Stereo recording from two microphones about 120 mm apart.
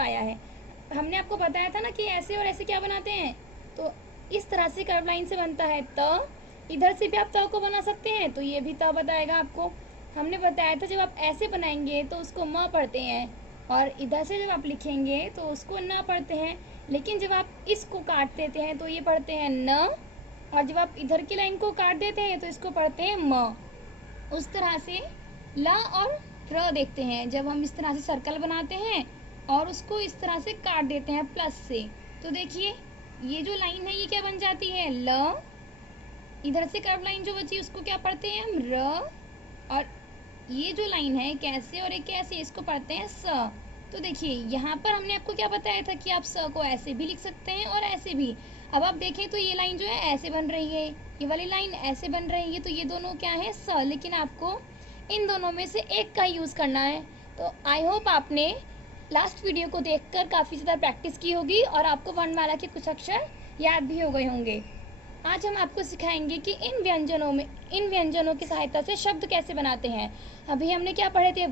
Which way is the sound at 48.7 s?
45° right (ahead or behind).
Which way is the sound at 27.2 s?
50° right (ahead or behind).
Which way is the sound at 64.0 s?
55° right (ahead or behind).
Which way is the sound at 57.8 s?
40° right (ahead or behind).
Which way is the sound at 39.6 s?
60° right (ahead or behind).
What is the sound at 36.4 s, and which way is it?
A woman's voice, 55° right (ahead or behind).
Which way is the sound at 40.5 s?
50° right (ahead or behind).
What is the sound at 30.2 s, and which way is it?
A woman's voice, 50° right (ahead or behind).